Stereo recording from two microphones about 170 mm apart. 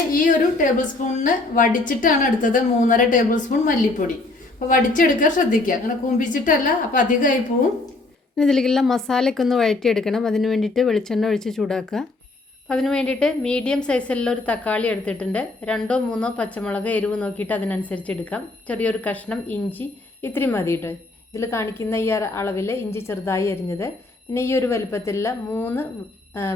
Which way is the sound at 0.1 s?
50° left (ahead or behind).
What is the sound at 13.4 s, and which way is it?
A woman's voice, 5° left (ahead or behind).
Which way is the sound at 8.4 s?
5° left (ahead or behind).